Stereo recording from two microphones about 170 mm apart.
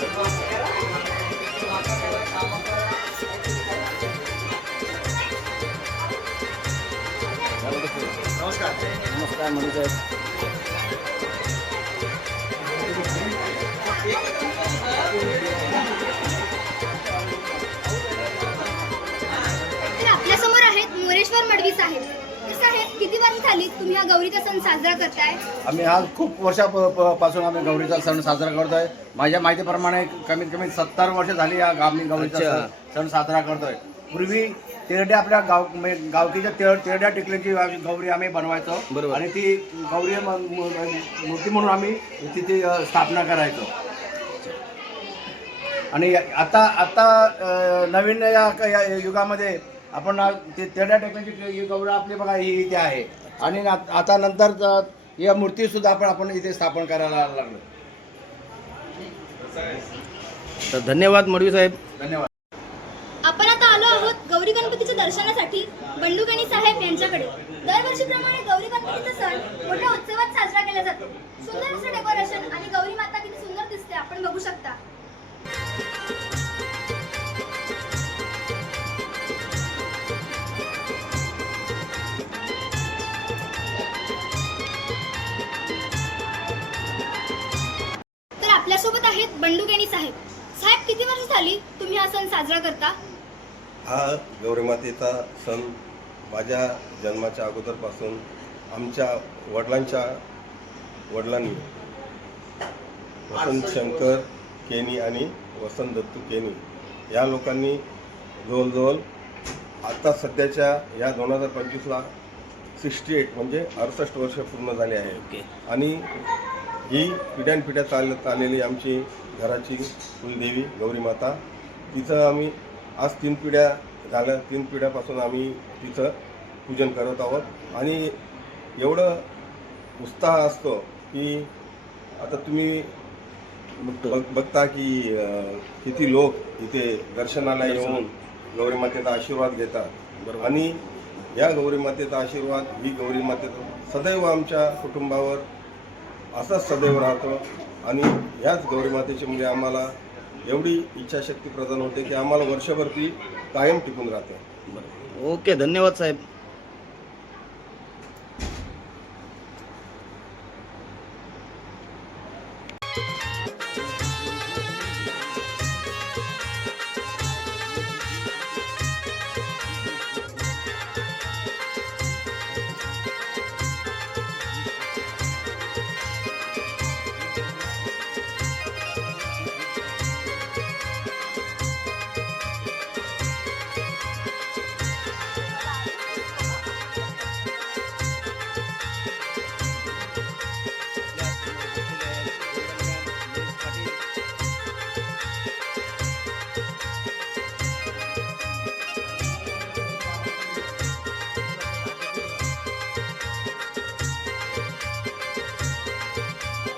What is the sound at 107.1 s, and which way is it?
A man's voice, 20° right (ahead or behind).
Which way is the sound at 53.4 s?
30° left (ahead or behind).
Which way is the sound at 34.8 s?
20° left (ahead or behind).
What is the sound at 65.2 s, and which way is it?
A woman's voice, 35° right (ahead or behind).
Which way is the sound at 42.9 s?
20° left (ahead or behind).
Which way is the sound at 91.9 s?
30° right (ahead or behind).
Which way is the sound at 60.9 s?
10° right (ahead or behind).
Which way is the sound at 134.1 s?
35° right (ahead or behind).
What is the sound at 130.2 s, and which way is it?
A man's voice, 30° right (ahead or behind).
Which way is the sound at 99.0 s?
15° right (ahead or behind).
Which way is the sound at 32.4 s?
10° right (ahead or behind).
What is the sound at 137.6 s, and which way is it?
Speech, 10° right (ahead or behind).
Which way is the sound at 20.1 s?
75° right (ahead or behind).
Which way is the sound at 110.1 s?
25° right (ahead or behind).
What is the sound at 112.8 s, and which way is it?
A man's voice, 15° right (ahead or behind).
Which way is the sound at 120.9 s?
30° right (ahead or behind).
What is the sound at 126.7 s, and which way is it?
A man's voice, 20° right (ahead or behind).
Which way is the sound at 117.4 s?
25° right (ahead or behind).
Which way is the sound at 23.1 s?
50° right (ahead or behind).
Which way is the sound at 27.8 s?
20° left (ahead or behind).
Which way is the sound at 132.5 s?
25° right (ahead or behind).